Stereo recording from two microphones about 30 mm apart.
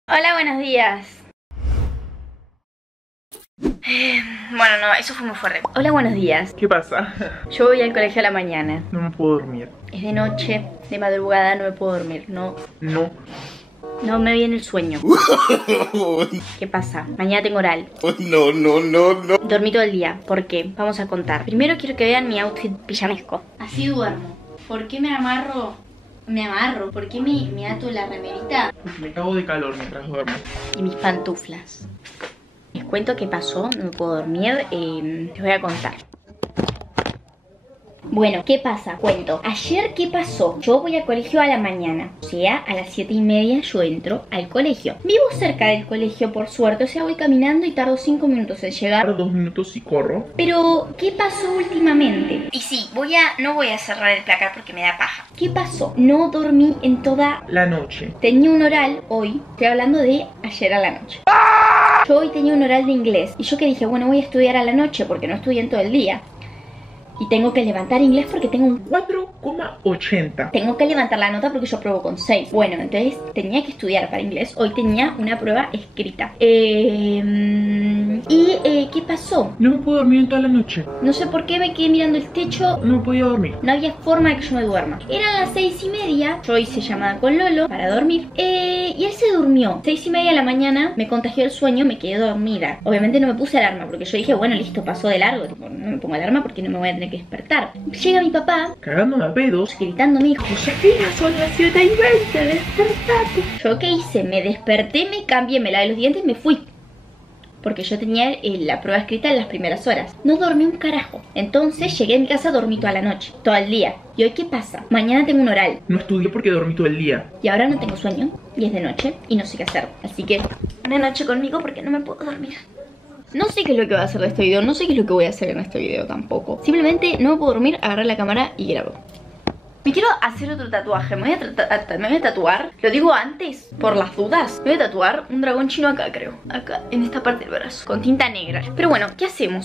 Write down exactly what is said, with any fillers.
Hola, buenos días. Eh, bueno, no, eso fue muy fuerte. Hola, buenos días. ¿Qué pasa? Yo voy al colegio a la mañana. No me puedo dormir. Es de noche, de madrugada, no me puedo dormir. No. No. No me viene el sueño. ¿Qué pasa? Mañana tengo oral. No, no, no, no. Dormí todo el día. ¿Por qué? Vamos a contar. Primero quiero que vean mi outfit pijamesco. Así duermo. ¿Por qué me amarro? Me amarro. ¿Por qué me, me ato la remerita? Me cago de calor mientras duermo. Y mis pantuflas. Les cuento qué pasó. No me puedo dormir. Eh, les voy a contar. Bueno, ¿qué pasa? Cuento. Ayer, ¿qué pasó? Yo voy al colegio a la mañana. O sea, a las siete y media yo entro al colegio. Vivo cerca del colegio, por suerte. O sea, voy caminando y tardo cinco minutos en llegar. Tardo dos minutos y corro. Pero, ¿qué pasó últimamente? Y sí, voy a... no voy a cerrar el placar porque me da paja. ¿Qué pasó? No dormí en toda la noche. Tenía un oral hoy. Estoy hablando de ayer a la noche. ¡Ah! Yo hoy tenía un oral de inglés. Y yo que dije, bueno, voy a estudiar a la noche porque no estudié en todo el día. Y tengo que levantar inglés porque tengo un cuatro coma ochenta. Tengo que levantar la nota porque yo pruebo con seis. Bueno, entonces tenía que estudiar para inglés. Hoy tenía una prueba escrita. Eh, ¿Y eh, qué pasó? No me puedo dormir en toda la noche. No sé por qué me quedé mirando el techo. No podía dormir. No había forma de que yo me duerma. Eran las seis y media. Yo hice llamada con Lolo para dormir. Eh, y él se durmió. Seis y media de la mañana me contagió el sueño. Me quedé dormida. Obviamente no me puse alarma porque yo dije, bueno, listo, pasó de largo. Tipo, no me pongo alarma porque no me voy a tener que despertar. Llega mi papá cagándome a pedos, gritándome, Josefina, son las siete y veinte, despertate. ¿Yo qué hice? Me desperté, me cambié, me lavé los dientes y me fui. Porque yo tenía eh, la prueba escrita en las primeras horas. No dormí un carajo. Entonces llegué a mi casa, dormí toda la noche, todo el día. ¿Y hoy qué pasa? Mañana tengo un oral. No estudié porque dormí todo el día. Y ahora no tengo sueño, y es de noche, y no sé qué hacer. Así que una noche conmigo porque no me puedo dormir. No sé qué es lo que voy a hacer de este video, no sé qué es lo que voy a hacer en este video tampoco. Simplemente no me puedo dormir, agarré la cámara y grabo. Me quiero hacer otro tatuaje, me voy a, me voy a tatuar, lo digo antes, por las dudas. Me voy a tatuar un dragón chino acá, creo. Acá, en esta parte del brazo, con tinta negra. Pero bueno, ¿qué hacemos?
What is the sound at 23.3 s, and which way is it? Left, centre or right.
A woman's voice, centre.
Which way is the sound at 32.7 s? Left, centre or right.
Centre.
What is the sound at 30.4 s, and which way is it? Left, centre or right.
Speech, centre.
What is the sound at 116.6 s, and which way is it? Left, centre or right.
A woman's voice, centre.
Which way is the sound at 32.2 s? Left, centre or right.
Centre.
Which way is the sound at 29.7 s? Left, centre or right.
Centre.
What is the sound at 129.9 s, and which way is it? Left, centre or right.
A woman's voice, centre.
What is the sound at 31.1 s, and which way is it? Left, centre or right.
Speech, left.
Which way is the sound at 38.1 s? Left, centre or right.
Centre.